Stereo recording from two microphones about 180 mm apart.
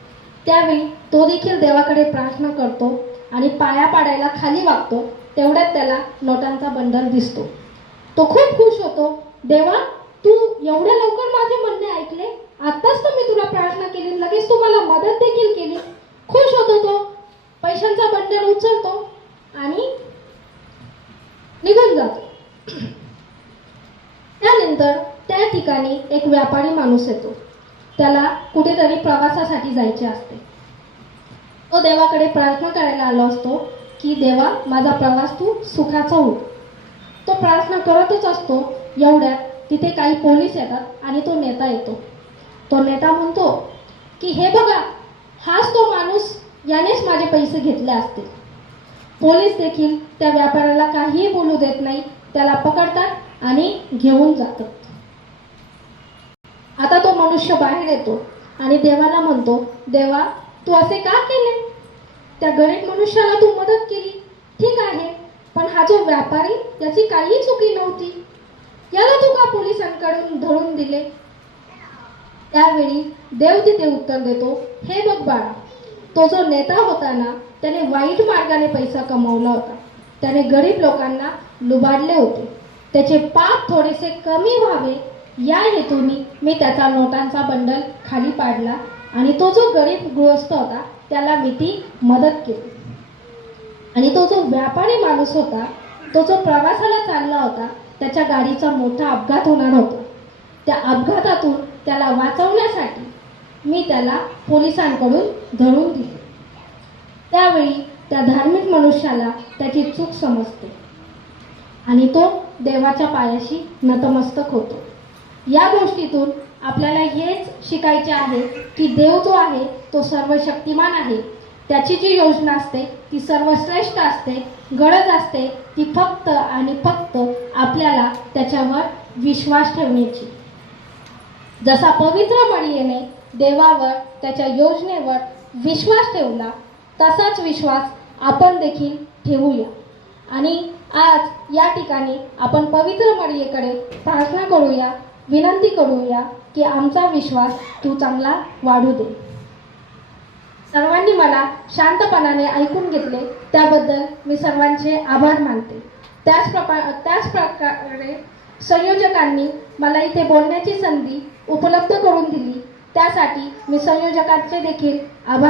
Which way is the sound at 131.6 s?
35° right (ahead or behind).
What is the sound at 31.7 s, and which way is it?
A woman's voice, 40° right (ahead or behind).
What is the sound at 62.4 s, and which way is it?
A woman's voice, 45° right (ahead or behind).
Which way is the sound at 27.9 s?
40° right (ahead or behind).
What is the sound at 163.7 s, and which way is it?
A woman's voice, 35° right (ahead or behind).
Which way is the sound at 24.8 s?
45° right (ahead or behind).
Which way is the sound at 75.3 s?
45° right (ahead or behind).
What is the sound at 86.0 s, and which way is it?
A woman's voice, 35° right (ahead or behind).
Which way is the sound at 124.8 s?
40° right (ahead or behind).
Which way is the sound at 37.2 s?
40° right (ahead or behind).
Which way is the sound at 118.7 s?
40° right (ahead or behind).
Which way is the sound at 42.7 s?
40° right (ahead or behind).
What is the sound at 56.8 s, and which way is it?
A woman's voice, 40° right (ahead or behind).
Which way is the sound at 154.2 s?
35° right (ahead or behind).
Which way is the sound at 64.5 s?
45° right (ahead or behind).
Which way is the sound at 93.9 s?
40° right (ahead or behind).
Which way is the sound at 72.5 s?
45° right (ahead or behind).